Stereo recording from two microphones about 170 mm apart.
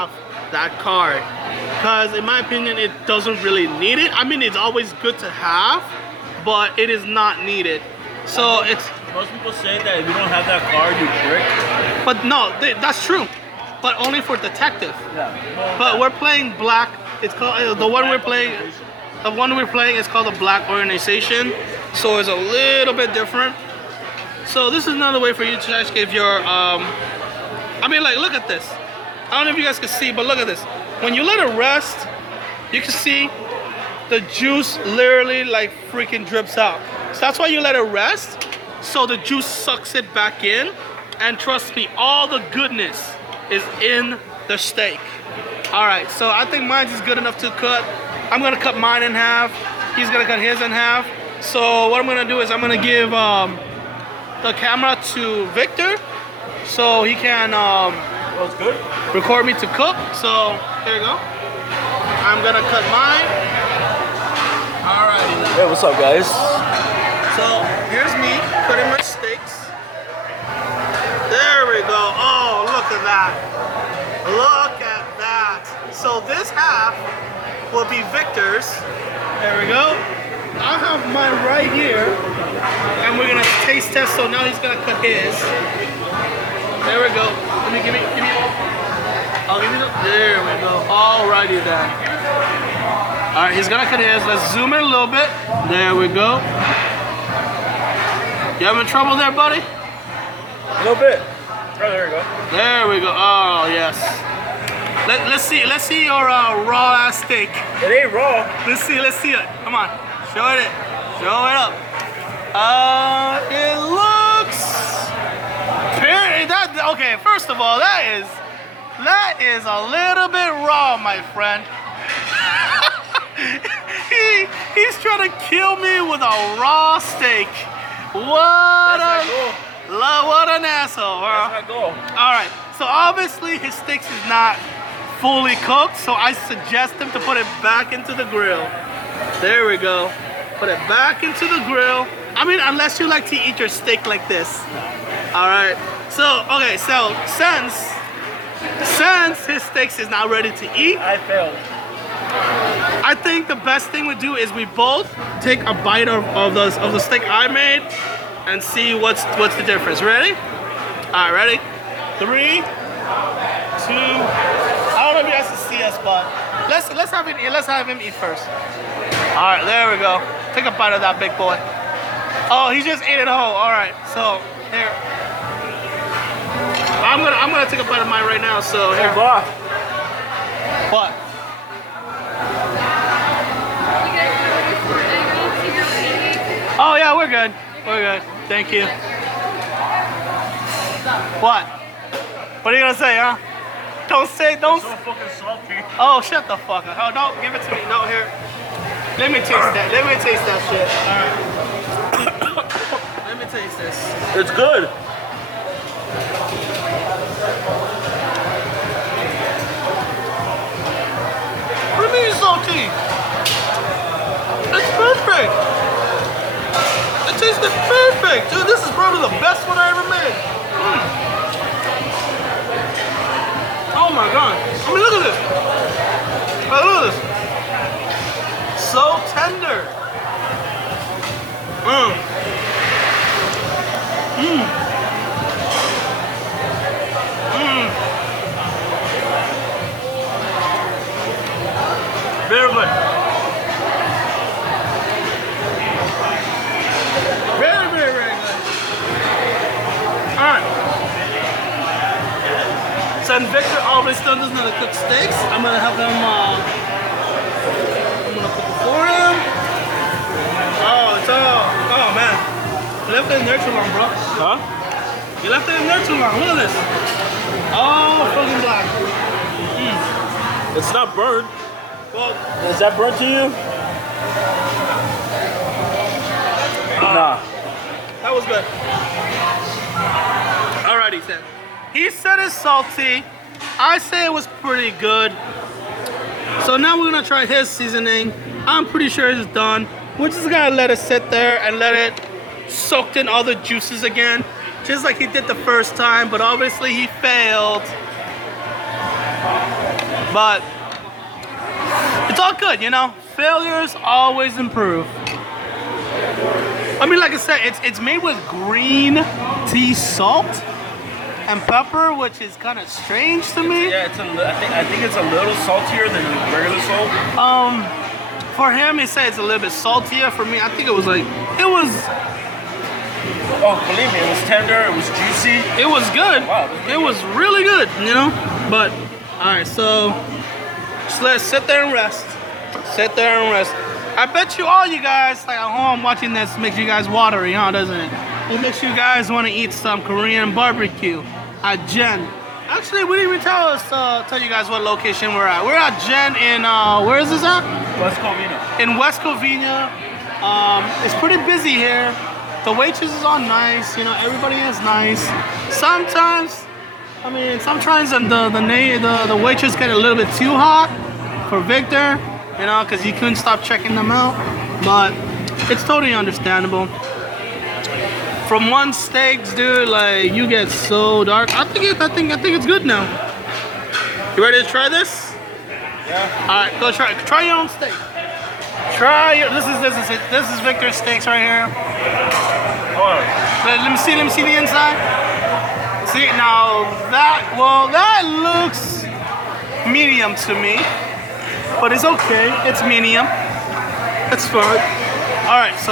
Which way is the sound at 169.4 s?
5° right (ahead or behind).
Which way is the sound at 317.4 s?
25° left (ahead or behind).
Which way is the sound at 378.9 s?
10° left (ahead or behind).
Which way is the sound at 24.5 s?
10° left (ahead or behind).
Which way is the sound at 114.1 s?
5° left (ahead or behind).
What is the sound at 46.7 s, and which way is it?
Speech, 15° left (ahead or behind).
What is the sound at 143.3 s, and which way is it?
Speech, 5° right (ahead or behind).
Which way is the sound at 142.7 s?
20° right (ahead or behind).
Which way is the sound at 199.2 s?
Centre (ahead or behind).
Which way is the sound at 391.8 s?
5° left (ahead or behind).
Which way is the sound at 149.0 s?
5° right (ahead or behind).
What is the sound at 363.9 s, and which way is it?
Speech, 20° left (ahead or behind).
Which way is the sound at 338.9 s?
Centre (ahead or behind).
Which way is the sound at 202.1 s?
45° right (ahead or behind).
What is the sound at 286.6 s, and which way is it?
A man's voice, 10° left (ahead or behind).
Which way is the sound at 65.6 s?
10° left (ahead or behind).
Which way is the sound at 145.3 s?
15° right (ahead or behind).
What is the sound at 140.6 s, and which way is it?
Speech, 20° left (ahead or behind).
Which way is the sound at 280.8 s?
20° right (ahead or behind).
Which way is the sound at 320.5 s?
20° left (ahead or behind).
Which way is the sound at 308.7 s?
15° left (ahead or behind).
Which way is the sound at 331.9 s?
15° left (ahead or behind).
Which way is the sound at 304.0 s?
Centre (ahead or behind).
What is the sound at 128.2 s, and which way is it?
Speech, 15° left (ahead or behind).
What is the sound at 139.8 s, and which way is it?
Speech, 10° left (ahead or behind).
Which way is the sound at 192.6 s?
Centre (ahead or behind).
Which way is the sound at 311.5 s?
15° left (ahead or behind).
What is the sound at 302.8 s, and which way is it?
A man's voice, centre (ahead or behind).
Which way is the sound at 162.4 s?
50° right (ahead or behind).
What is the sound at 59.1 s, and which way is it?
Speech, 10° left (ahead or behind).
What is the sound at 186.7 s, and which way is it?
A man's voice, 5° right (ahead or behind).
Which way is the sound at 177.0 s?
Centre (ahead or behind).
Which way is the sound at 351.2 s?
20° left (ahead or behind).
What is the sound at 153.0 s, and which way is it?
Speech, 10° right (ahead or behind).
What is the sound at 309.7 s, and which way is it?
Speech, 20° left (ahead or behind).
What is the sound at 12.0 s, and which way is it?
Speech, 5° left (ahead or behind).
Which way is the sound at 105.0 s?
5° left (ahead or behind).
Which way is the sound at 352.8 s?
20° left (ahead or behind).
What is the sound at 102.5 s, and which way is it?
Speech, 5° left (ahead or behind).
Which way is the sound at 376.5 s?
Centre (ahead or behind).